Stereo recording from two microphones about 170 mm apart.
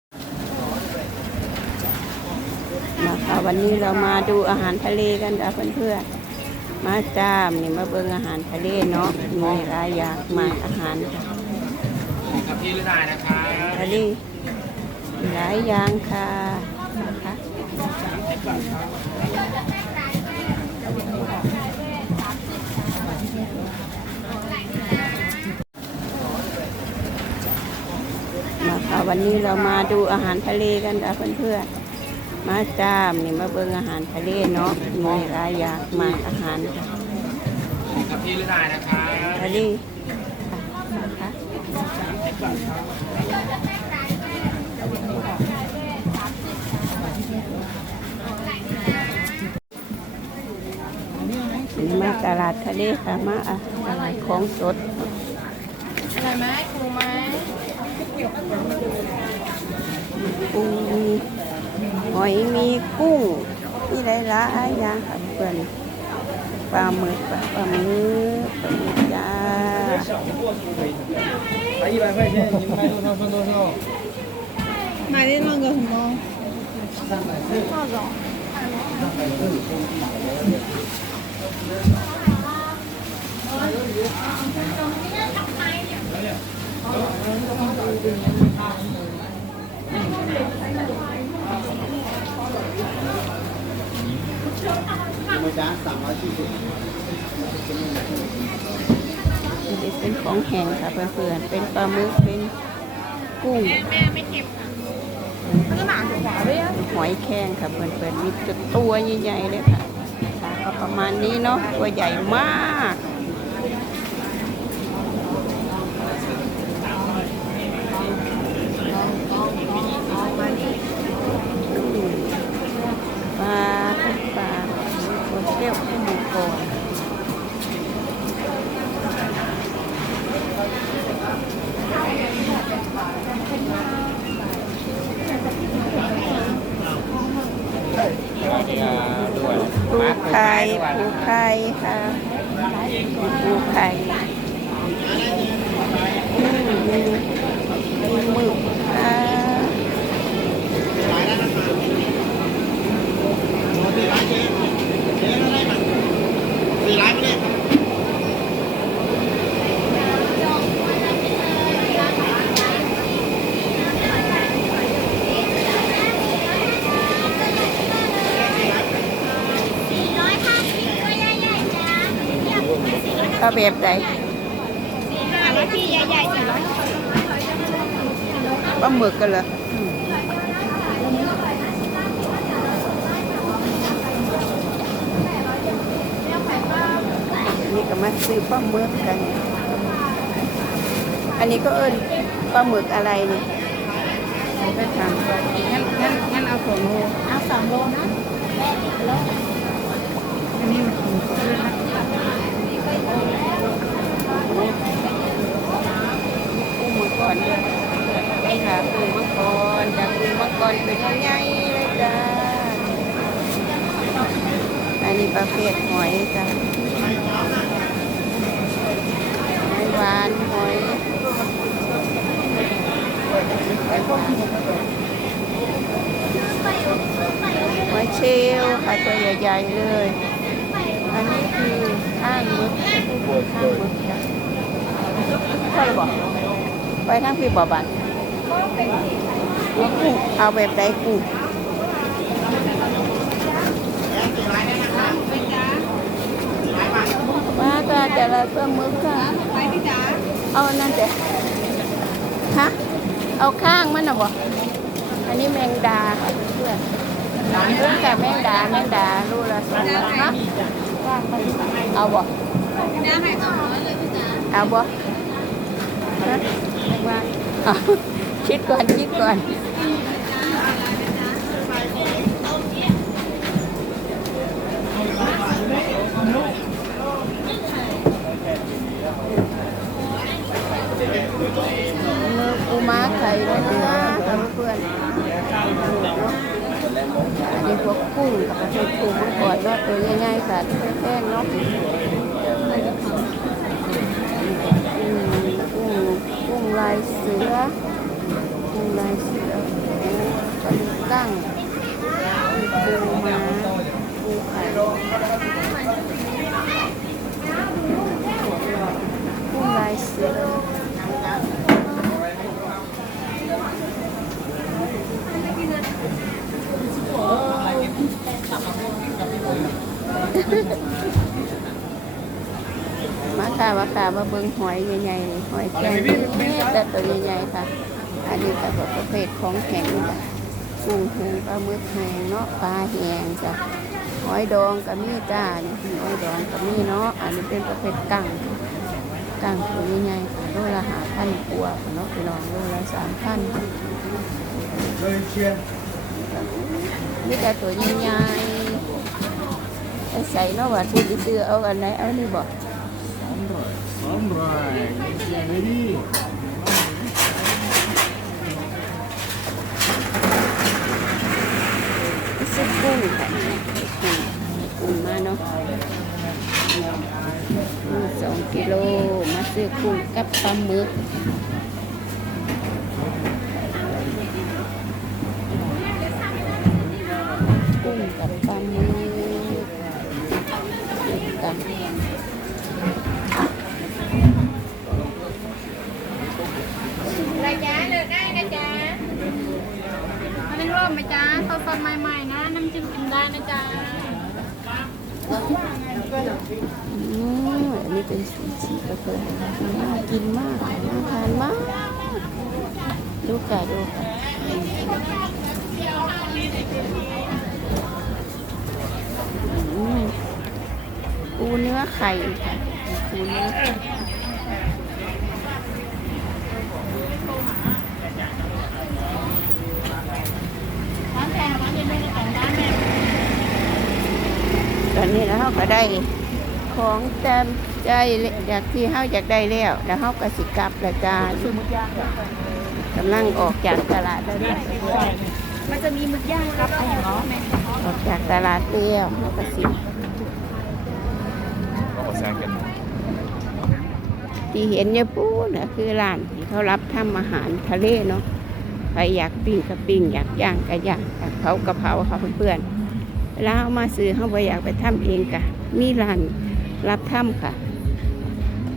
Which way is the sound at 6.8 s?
10° left (ahead or behind).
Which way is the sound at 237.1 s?
35° left (ahead or behind).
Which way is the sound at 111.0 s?
5° left (ahead or behind).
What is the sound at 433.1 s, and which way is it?
Speech, centre (ahead or behind).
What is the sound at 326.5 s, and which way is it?
Speech, 15° right (ahead or behind).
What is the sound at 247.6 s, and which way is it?
Vehicle, 10° left (ahead or behind).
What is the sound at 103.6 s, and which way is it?
Speech, 25° left (ahead or behind).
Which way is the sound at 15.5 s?
5° left (ahead or behind).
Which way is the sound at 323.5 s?
10° right (ahead or behind).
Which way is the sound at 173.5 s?
30° left (ahead or behind).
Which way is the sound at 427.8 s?
5° left (ahead or behind).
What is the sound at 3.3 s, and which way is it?
Speech, 15° left (ahead or behind).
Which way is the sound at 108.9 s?
5° left (ahead or behind).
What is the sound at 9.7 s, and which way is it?
Speech, 15° left (ahead or behind).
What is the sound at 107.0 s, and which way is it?
Speech, 5° left (ahead or behind).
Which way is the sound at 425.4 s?
15° left (ahead or behind).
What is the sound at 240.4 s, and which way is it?
Speech, 25° left (ahead or behind).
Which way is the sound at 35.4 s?
10° left (ahead or behind).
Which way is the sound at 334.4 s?
15° right (ahead or behind).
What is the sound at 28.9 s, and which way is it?
Speech, 15° left (ahead or behind).